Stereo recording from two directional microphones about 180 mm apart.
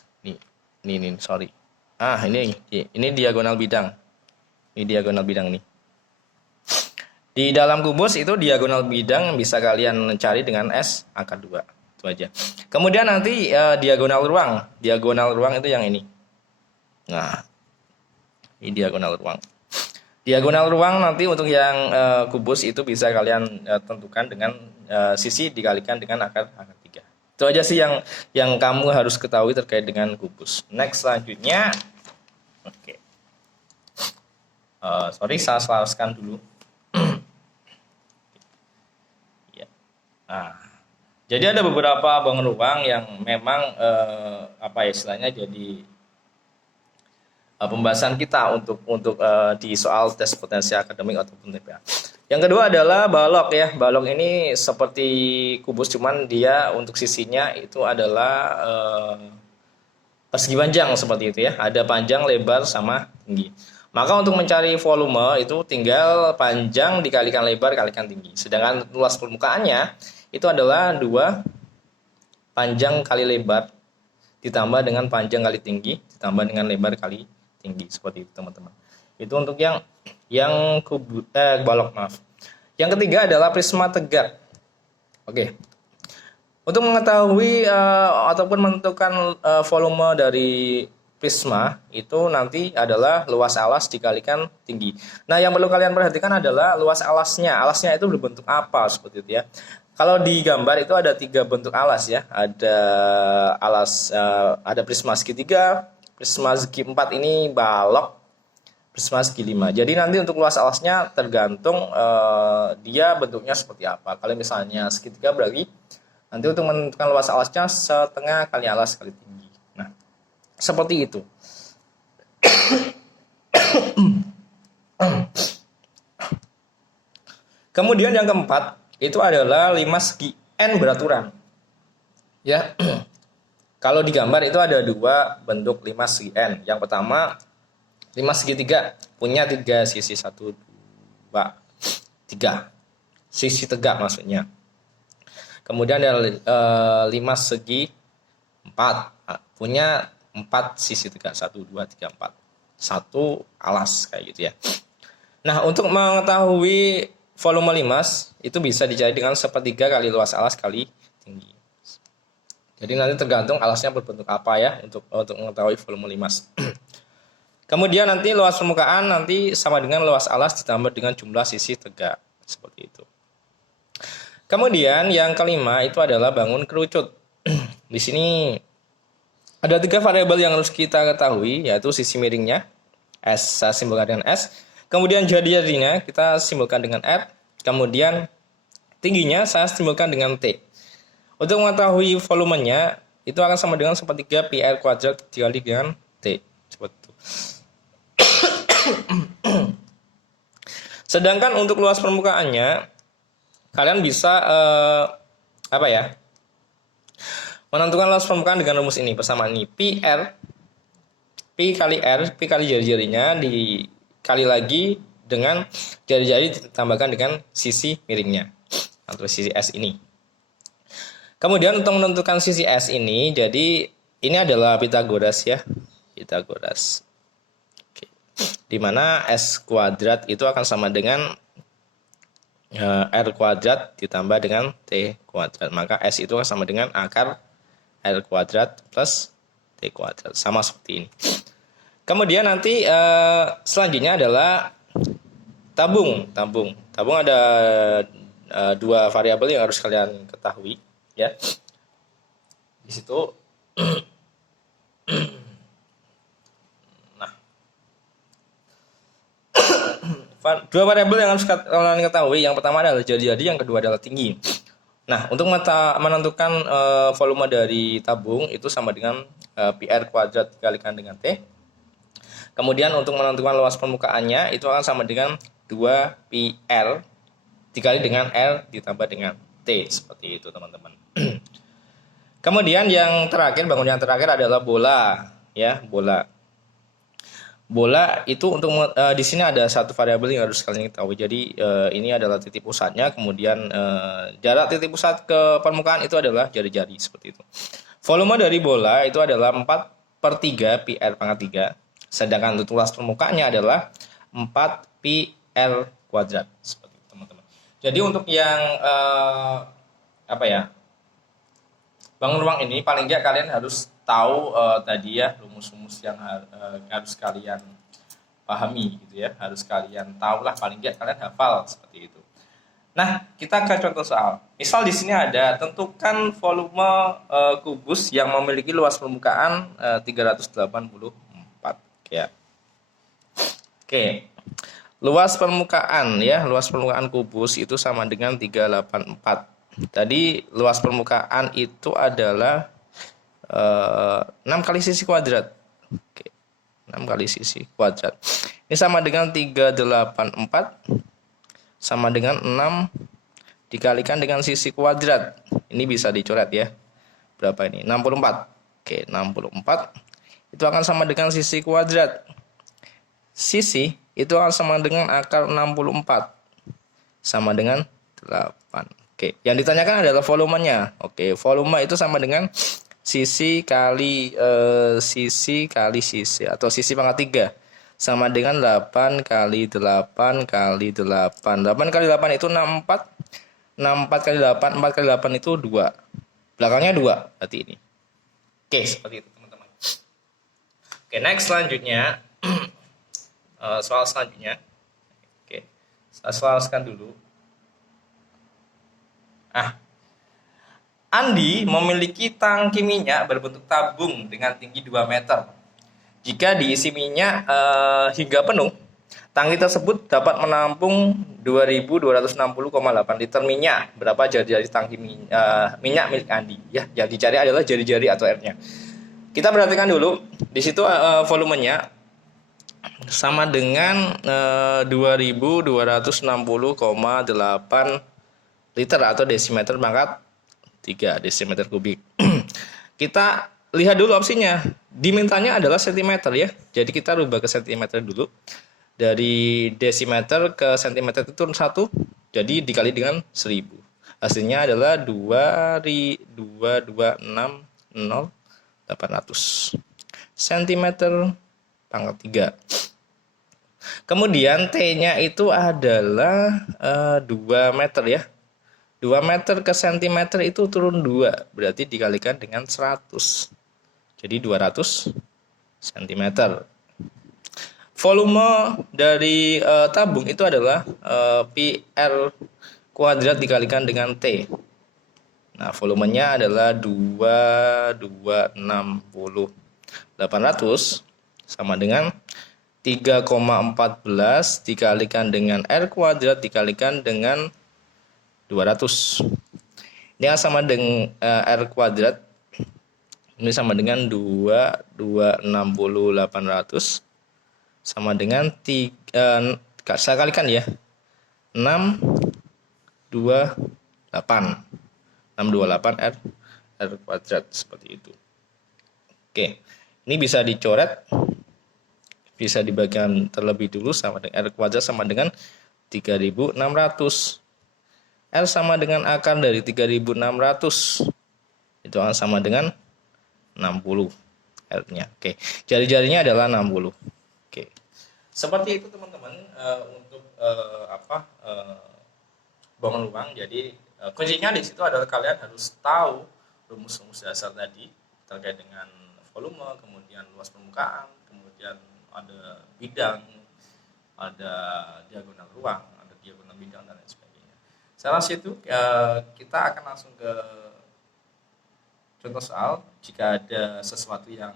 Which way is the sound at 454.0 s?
40° left (ahead or behind).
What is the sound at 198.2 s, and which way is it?
Cough, 30° left (ahead or behind).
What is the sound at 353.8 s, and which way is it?
Speech, 40° left (ahead or behind).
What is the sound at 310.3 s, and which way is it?
A man's voice, 5° left (ahead or behind).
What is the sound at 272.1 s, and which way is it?
A man's voice, 30° left (ahead or behind).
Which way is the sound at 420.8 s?
30° left (ahead or behind).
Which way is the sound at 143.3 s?
30° left (ahead or behind).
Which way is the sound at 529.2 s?
35° left (ahead or behind).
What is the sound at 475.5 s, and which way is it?
Speech, 45° left (ahead or behind).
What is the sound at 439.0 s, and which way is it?
Speech, 35° left (ahead or behind).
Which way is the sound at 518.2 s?
40° left (ahead or behind).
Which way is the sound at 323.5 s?
5° left (ahead or behind).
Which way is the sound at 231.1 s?
35° left (ahead or behind).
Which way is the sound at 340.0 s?
10° left (ahead or behind).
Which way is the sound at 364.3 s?
40° left (ahead or behind).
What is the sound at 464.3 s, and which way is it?
Speech, 40° left (ahead or behind).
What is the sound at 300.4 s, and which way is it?
Speech, 30° left (ahead or behind).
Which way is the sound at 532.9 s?
40° left (ahead or behind).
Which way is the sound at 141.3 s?
25° left (ahead or behind).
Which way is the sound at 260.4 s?
25° left (ahead or behind).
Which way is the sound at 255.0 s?
30° left (ahead or behind).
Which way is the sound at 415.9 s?
5° left (ahead or behind).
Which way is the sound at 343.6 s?
40° left (ahead or behind).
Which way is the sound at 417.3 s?
Centre (ahead or behind).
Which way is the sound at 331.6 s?
5° left (ahead or behind).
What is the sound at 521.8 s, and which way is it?
Speech, 40° left (ahead or behind).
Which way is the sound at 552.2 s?
Centre (ahead or behind).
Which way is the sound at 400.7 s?
Centre (ahead or behind).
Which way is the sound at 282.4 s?
35° left (ahead or behind).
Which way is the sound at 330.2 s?
Centre (ahead or behind).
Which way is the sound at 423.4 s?
40° left (ahead or behind).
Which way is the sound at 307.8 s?
5° left (ahead or behind).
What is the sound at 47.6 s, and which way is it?
A man's voice, centre (ahead or behind).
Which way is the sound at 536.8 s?
Centre (ahead or behind).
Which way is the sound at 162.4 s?
25° left (ahead or behind).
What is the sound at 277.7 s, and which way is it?
Speech, 30° left (ahead or behind).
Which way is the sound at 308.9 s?
25° left (ahead or behind).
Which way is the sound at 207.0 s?
30° left (ahead or behind).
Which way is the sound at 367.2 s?
45° left (ahead or behind).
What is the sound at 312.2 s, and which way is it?
A man's voice, 5° left (ahead or behind).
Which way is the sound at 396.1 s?
Centre (ahead or behind).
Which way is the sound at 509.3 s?
30° left (ahead or behind).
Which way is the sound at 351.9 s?
45° left (ahead or behind).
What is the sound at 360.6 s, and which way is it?
Speech, 40° left (ahead or behind).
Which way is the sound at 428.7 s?
40° left (ahead or behind).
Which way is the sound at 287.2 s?
35° left (ahead or behind).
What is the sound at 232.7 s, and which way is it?
Speech, 35° left (ahead or behind).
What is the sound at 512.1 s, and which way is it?
Speech, 35° left (ahead or behind).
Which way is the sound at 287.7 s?
40° left (ahead or behind).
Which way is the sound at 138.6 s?
30° left (ahead or behind).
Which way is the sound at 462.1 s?
40° left (ahead or behind).